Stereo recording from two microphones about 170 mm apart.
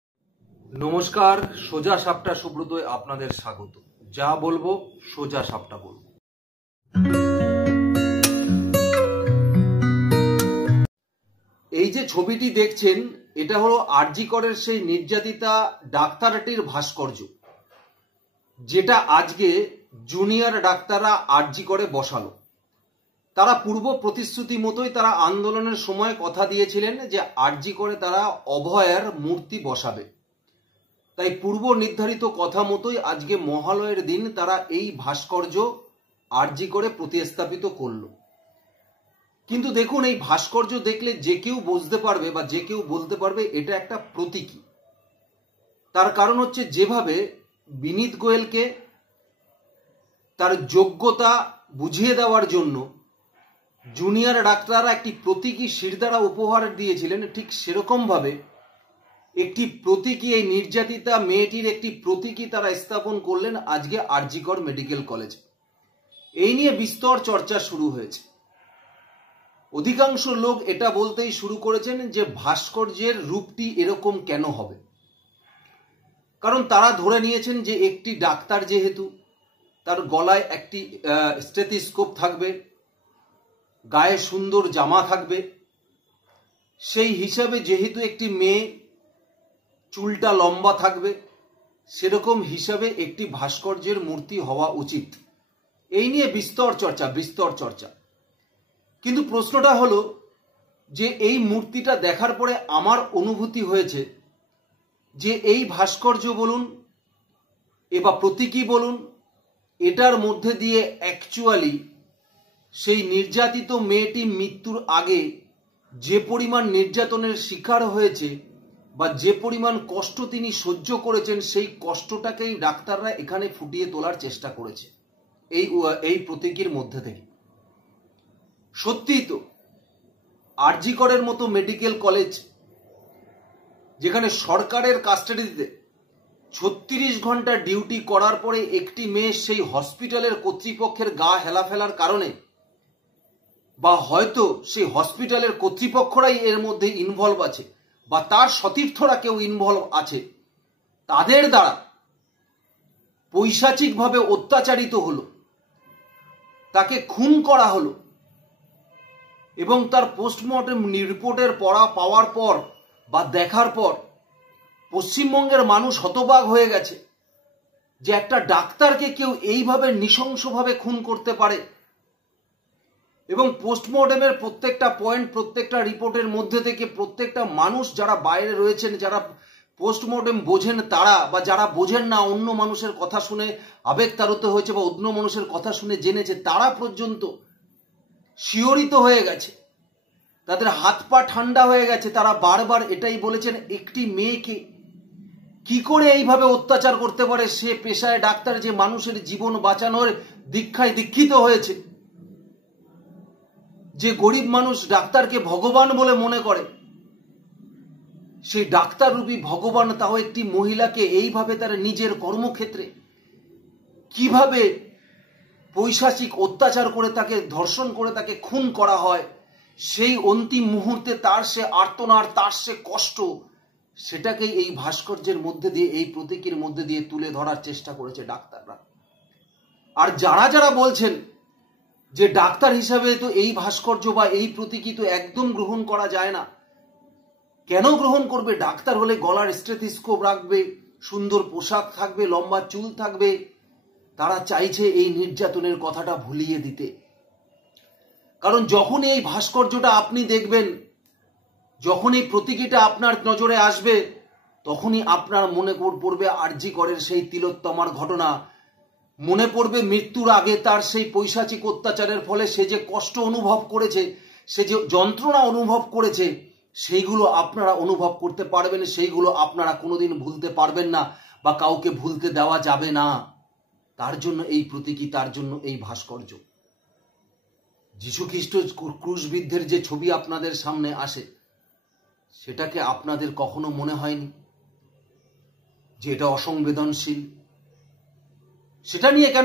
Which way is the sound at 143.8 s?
25° right (ahead or behind).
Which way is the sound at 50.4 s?
25° right (ahead or behind).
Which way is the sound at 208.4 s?
20° right (ahead or behind).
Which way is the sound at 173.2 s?
25° right (ahead or behind).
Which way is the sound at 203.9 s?
25° right (ahead or behind).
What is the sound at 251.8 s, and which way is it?
A man's voice, 25° right (ahead or behind).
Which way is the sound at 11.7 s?
20° right (ahead or behind).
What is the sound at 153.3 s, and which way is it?
Speech, 25° right (ahead or behind).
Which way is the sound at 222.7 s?
25° right (ahead or behind).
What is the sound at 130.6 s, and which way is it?
Speech, 25° right (ahead or behind).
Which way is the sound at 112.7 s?
25° right (ahead or behind).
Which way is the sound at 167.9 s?
20° right (ahead or behind).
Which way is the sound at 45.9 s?
25° right (ahead or behind).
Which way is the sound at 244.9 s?
25° right (ahead or behind).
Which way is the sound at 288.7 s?
25° right (ahead or behind).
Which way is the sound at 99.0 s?
25° right (ahead or behind).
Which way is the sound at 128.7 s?
25° right (ahead or behind).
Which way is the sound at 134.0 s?
25° right (ahead or behind).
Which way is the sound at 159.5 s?
20° right (ahead or behind).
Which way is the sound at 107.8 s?
20° right (ahead or behind).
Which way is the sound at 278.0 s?
20° right (ahead or behind).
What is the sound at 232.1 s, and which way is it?
Speech, 20° right (ahead or behind).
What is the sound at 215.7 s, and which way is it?
Speech, 20° right (ahead or behind).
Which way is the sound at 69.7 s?
20° right (ahead or behind).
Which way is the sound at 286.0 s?
20° right (ahead or behind).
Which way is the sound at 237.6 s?
25° right (ahead or behind).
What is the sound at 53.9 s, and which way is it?
A woman's voice, 25° right (ahead or behind).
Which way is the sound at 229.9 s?
25° right (ahead or behind).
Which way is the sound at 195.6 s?
25° right (ahead or behind).